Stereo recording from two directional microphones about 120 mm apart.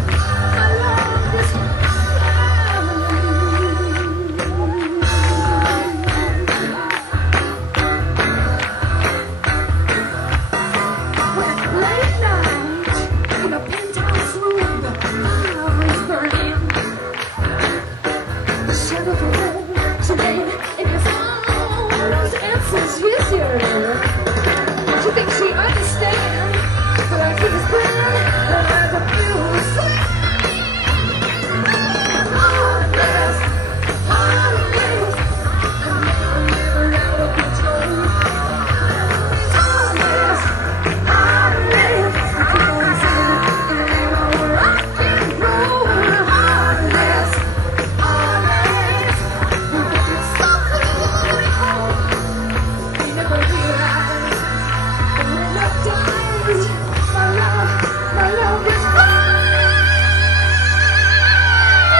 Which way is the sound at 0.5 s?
30° right (ahead or behind).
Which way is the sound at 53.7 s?
30° right (ahead or behind).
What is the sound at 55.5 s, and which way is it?
Music, 30° right (ahead or behind).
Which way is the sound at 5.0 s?
25° right (ahead or behind).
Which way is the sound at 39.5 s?
30° right (ahead or behind).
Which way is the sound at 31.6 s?
30° right (ahead or behind).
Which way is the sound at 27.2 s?
30° right (ahead or behind).